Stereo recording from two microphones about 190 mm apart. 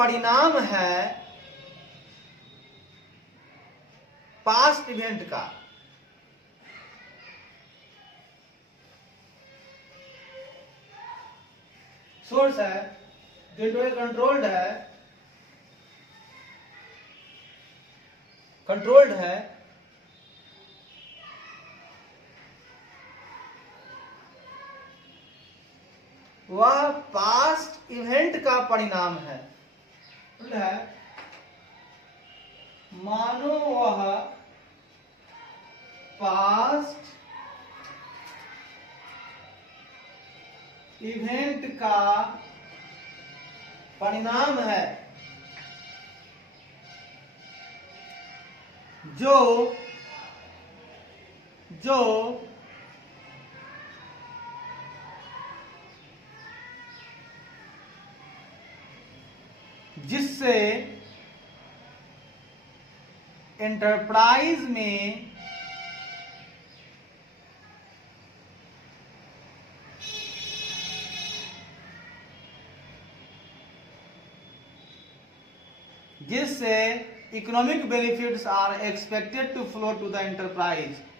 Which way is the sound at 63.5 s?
15° right (ahead or behind).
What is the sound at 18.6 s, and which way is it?
A man's voice, 25° right (ahead or behind).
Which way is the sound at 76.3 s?
10° right (ahead or behind).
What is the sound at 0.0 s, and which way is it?
A woman's voice, 15° right (ahead or behind).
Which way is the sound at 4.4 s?
15° right (ahead or behind).